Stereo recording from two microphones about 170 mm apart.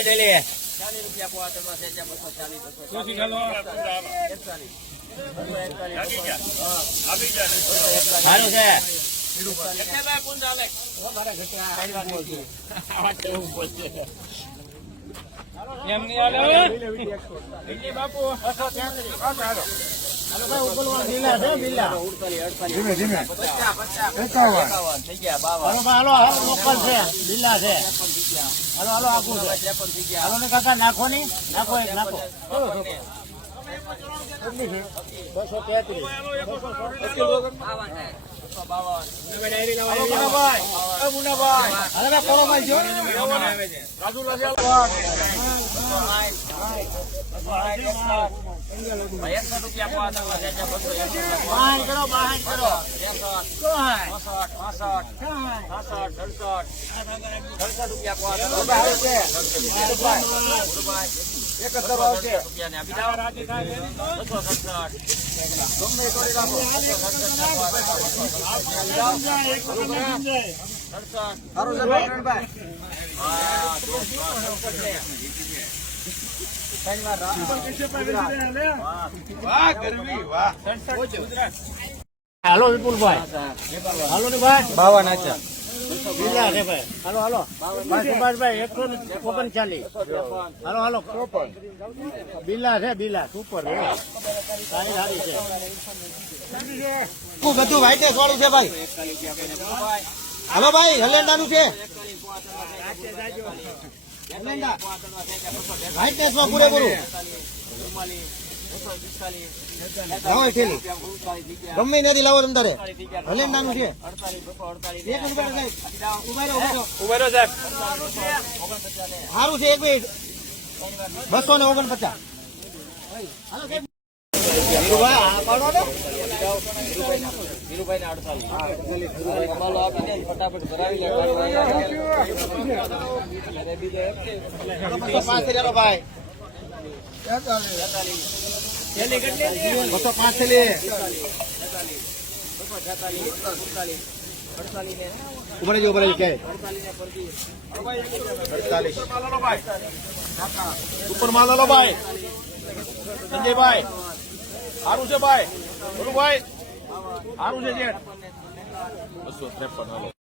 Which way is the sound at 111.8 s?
40° left (ahead or behind).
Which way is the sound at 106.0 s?
45° left (ahead or behind).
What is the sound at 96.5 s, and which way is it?
Speech, 55° right (ahead or behind).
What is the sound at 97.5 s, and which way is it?
A man's voice, 40° left (ahead or behind).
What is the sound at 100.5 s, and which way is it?
A man's voice, 40° left (ahead or behind).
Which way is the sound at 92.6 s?
25° left (ahead or behind).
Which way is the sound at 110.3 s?
45° left (ahead or behind).